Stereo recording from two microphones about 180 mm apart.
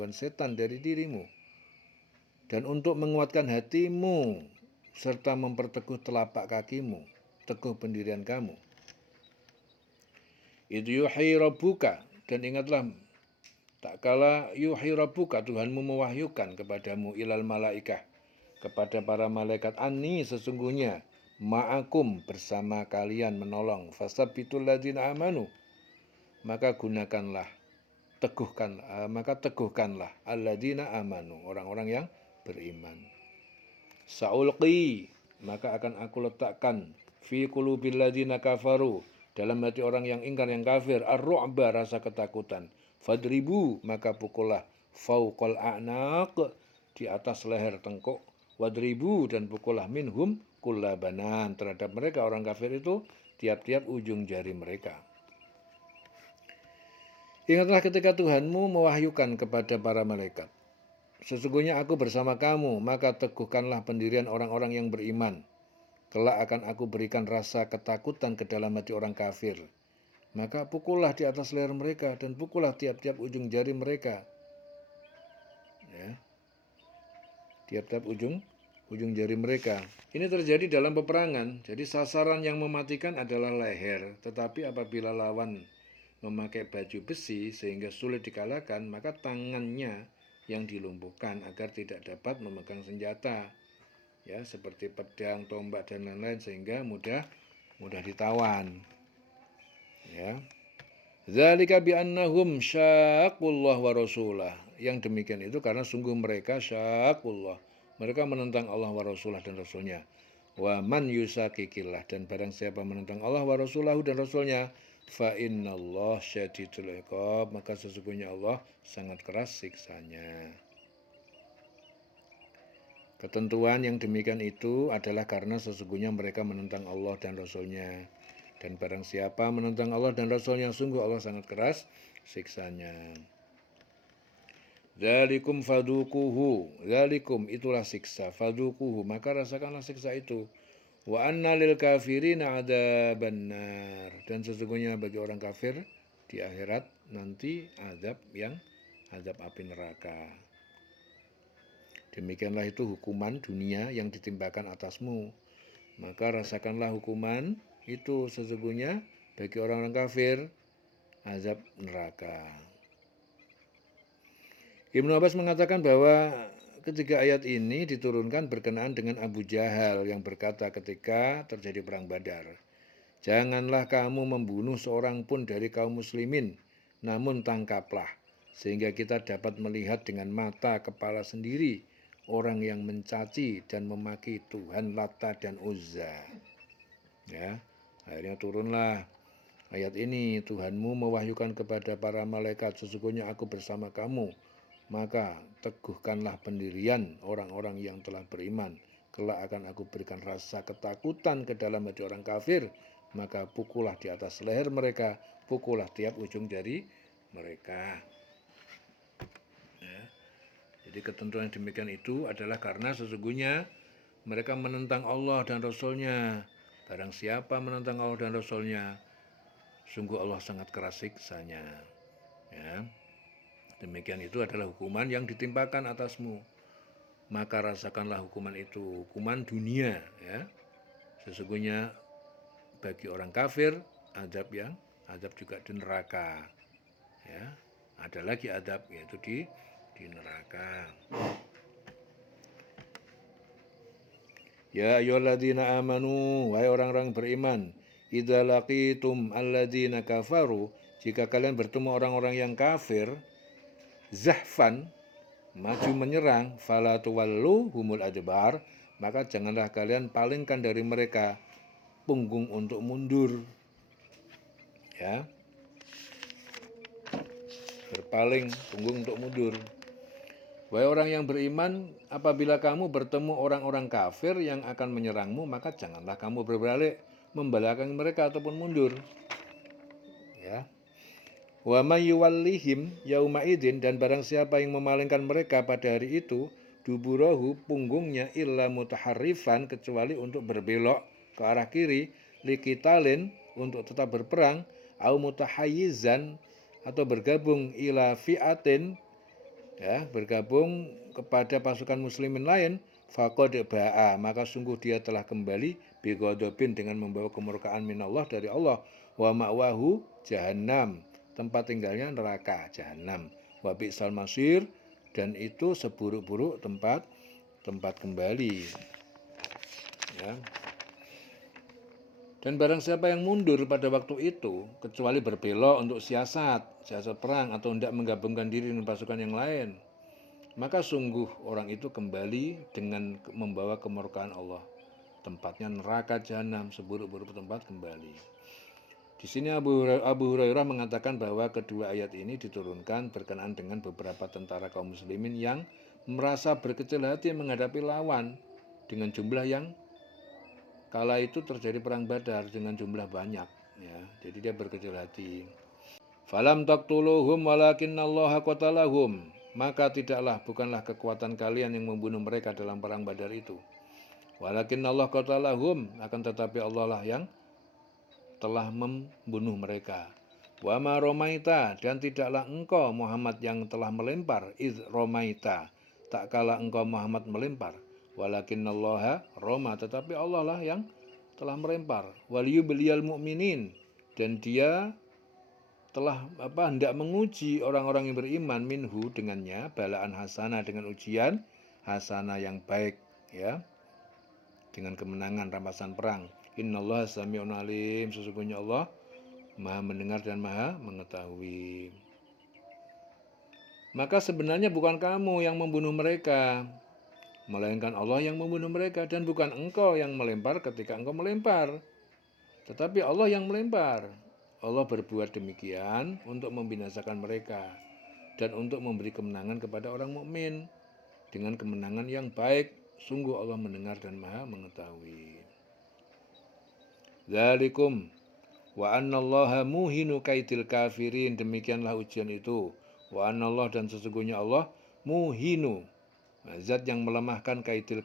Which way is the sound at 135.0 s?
55° left (ahead or behind).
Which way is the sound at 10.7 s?
50° left (ahead or behind).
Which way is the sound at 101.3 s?
50° left (ahead or behind).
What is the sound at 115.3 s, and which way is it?
Speech, 50° left (ahead or behind).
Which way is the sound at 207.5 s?
55° left (ahead or behind).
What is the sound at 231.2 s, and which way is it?
Speech, 50° left (ahead or behind).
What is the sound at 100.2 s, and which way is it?
Speech, 35° left (ahead or behind).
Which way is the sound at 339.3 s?
45° left (ahead or behind).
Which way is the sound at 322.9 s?
45° left (ahead or behind).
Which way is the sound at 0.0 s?
45° left (ahead or behind).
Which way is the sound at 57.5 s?
45° left (ahead or behind).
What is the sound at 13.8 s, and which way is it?
Speech, 50° left (ahead or behind).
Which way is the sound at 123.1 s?
50° left (ahead or behind).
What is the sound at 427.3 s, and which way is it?
A man's voice, 45° left (ahead or behind).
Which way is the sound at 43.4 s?
30° left (ahead or behind).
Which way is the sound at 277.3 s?
40° left (ahead or behind).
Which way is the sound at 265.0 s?
40° left (ahead or behind).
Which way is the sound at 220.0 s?
50° left (ahead or behind).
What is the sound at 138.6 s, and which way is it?
Speech, 55° left (ahead or behind).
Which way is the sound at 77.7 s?
45° left (ahead or behind).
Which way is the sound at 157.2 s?
50° left (ahead or behind).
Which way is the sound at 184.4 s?
50° left (ahead or behind).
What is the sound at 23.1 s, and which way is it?
Speech, 50° left (ahead or behind).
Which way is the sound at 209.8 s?
50° left (ahead or behind).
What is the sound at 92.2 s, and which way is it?
Speech, 40° left (ahead or behind).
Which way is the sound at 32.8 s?
30° left (ahead or behind).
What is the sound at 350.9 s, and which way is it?
A man's voice, 45° left (ahead or behind).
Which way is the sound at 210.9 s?
55° left (ahead or behind).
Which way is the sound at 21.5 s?
50° left (ahead or behind).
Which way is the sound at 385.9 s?
40° left (ahead or behind).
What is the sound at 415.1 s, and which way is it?
A man's voice, 50° left (ahead or behind).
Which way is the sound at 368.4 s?
40° left (ahead or behind).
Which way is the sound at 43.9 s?
50° left (ahead or behind).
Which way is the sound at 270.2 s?
45° left (ahead or behind).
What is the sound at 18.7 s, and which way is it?
Speech, 35° left (ahead or behind).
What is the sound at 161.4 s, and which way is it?
Speech, 50° left (ahead or behind).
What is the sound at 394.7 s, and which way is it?
A man's voice, 40° left (ahead or behind).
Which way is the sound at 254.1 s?
55° left (ahead or behind).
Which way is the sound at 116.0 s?
55° left (ahead or behind).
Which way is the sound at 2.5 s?
40° left (ahead or behind).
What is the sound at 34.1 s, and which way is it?
A man's voice, 35° left (ahead or behind).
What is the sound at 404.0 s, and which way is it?
A man's voice, 45° left (ahead or behind).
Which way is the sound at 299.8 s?
50° left (ahead or behind).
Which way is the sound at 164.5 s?
50° left (ahead or behind).